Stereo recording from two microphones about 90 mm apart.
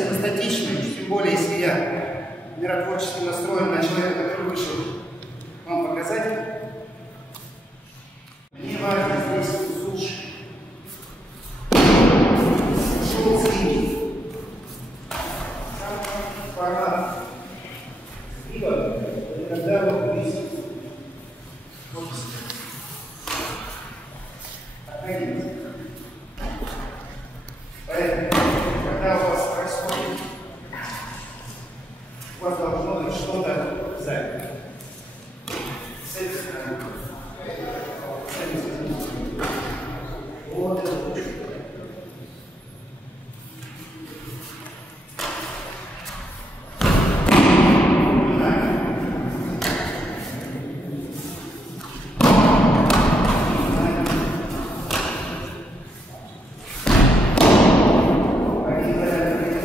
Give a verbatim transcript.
Статичный, тем более, если я миротворчески настроен на человека, который вышел вам показать. Мне важно здесь суши. Ушел с линии. Сам формат. Либо, когда вы вместе. Отходите. Поэтому, когда у вас происходит, у вас должно быть что-то сзади. С этой стороны. С этой стороны. Вот это лучше.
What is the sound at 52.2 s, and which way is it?
Thump, 5° left (ahead or behind).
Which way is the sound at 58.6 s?
15° left (ahead or behind).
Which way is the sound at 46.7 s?
5° left (ahead or behind).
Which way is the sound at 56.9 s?
5° left (ahead or behind).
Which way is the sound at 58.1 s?
25° left (ahead or behind).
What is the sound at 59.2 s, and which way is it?
Chant, 15° left (ahead or behind).